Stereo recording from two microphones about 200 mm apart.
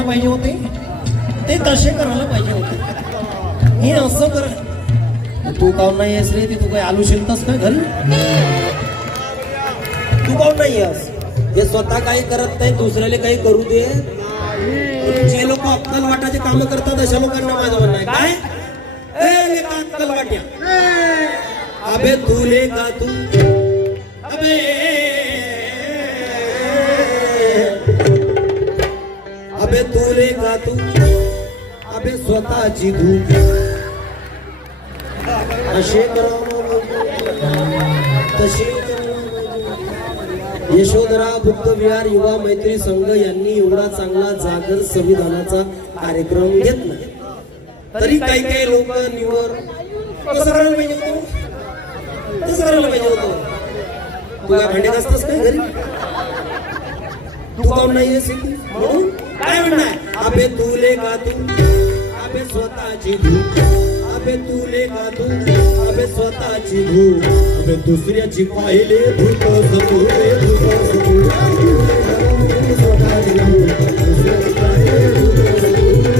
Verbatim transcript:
पाहिजे होते ते तसे करायला पाहिजे होते. हे असं कर. तू काऊन नाही आहेस रे? तू काही आलू शिलतस का घरी? तू काऊन नाही आहेस? हे स्वतः काही करत नाही, दुसऱ्याला काही करू दे. जे लोक अक्कल वाटाचे काम करतात अशा लोकांना माझं म्हणणं आहे काय ए लेका अक्कल वाट्या अबे तू लेका तू अबे अबे तू लेका तू अबे स्वतःची धूप असे तसे. यशोधरा बुद्ध विहार युवा मैत्री संघ यांनी एवढा चांगला जागर संविधानाचा कार्यक्रम घेतला तरी काही काही लोक निवर कसं करायला पाहिजे होतं? कसं करायला पाहिजे होतं? तू काय भांडे घासतोस काय घरी? तू काऊन नाही आहेस म्हणून काय म्हणणं आहे? अबे तू लेका तू अबे स्वतःची धूप अबे तू लेका तू अबे स्वतःची धूप अबे दुसऱ्याची पाहिले धूप सतुरे धूप सतुरे स्वतःची धूप दुसऱ्याची पाहिले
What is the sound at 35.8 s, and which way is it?
Music, 65° left (ahead or behind).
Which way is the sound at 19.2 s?
65° left (ahead or behind).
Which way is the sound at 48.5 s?
65° left (ahead or behind).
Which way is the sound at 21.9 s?
65° left (ahead or behind).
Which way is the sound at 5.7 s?
5° right (ahead or behind).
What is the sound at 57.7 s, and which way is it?
Music, 65° left (ahead or behind).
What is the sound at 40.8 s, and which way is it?
Speech, 65° left (ahead or behind).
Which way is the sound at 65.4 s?
65° left (ahead or behind).